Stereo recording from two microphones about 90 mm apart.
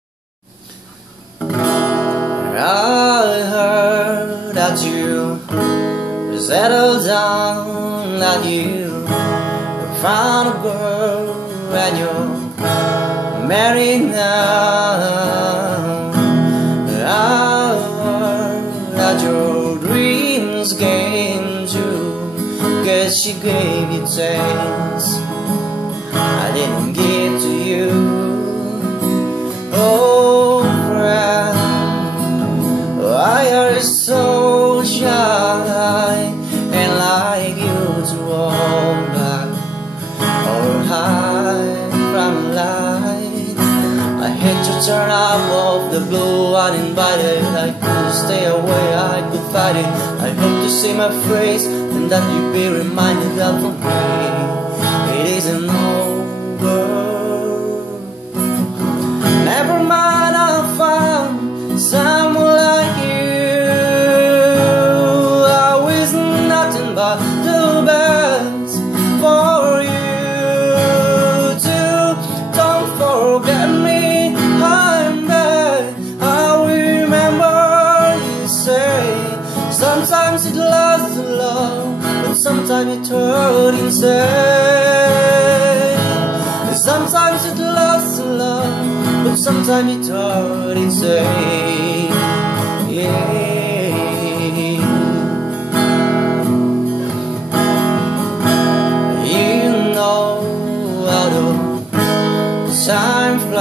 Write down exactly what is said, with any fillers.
I heard that you settled down, that you found a girl and you're married now. I heard that your dreams came true, guess she gave you chance I didn't give to you. Oh friend, why are you so shy and like you to hold back or hide from light? I hate to turn out of the blue uninvited. I could stay away, I could fight it. I hope to see my face and that you be reminded that for me it isn't over. Never mind, I found someone like you. I wish nothing but the best for you too. Don't forget me, I'm there. I remember you say sometimes it lasts long, but sometimes it hurts insane. Sometimes it lasts long, but sometimes it hurts insane. Yeah. You know how the time flies.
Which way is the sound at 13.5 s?
60° right (ahead or behind).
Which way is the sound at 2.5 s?
60° right (ahead or behind).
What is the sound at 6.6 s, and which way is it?
Music, 60° right (ahead or behind).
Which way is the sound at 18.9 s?
5° left (ahead or behind).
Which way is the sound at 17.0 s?
60° right (ahead or behind).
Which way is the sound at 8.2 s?
65° right (ahead or behind).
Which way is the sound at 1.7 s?
25° left (ahead or behind).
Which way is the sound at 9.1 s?
30° left (ahead or behind).